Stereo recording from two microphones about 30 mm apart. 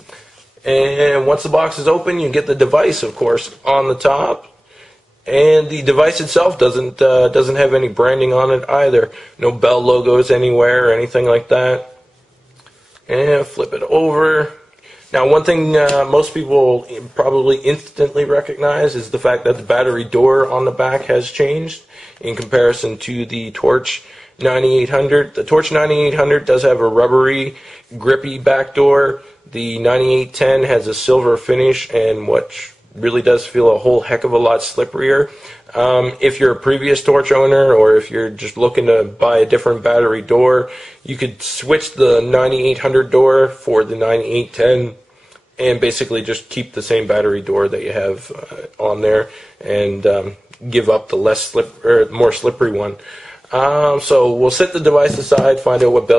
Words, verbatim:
And once the box is open, you get the device, of course, on the top. And the device itself doesn't uh, doesn't have any branding on it either. No Bell logos anywhere or anything like that. And flip it over. Now, one thing uh, most people probably instantly recognize is the fact that the battery door on the back has changed in comparison to the Torch ninety-eight hundred. The Torch ninety-eight hundred does have a rubbery, grippy back door. The ninety-eight ten has a silver finish and what really does feel a whole heck of a lot slipperier. Um, if you're a previous Torch owner, or if you're just looking to buy a different battery door, you could switch the ninety-eight hundred door for the ninety-eight ten and basically just keep the same battery door that you have uh, on there and um, give up the less slip or more slippery one. Um, so we'll set the device aside, find out what Bell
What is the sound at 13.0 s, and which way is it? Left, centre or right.
Speech, centre.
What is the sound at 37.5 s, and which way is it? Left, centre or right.
Speech, centre.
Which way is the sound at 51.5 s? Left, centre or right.
Centre.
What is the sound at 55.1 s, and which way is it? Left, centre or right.
Speech, centre.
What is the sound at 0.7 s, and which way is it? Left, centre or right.
A man's voice, centre.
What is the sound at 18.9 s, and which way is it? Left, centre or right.
Speech, centre.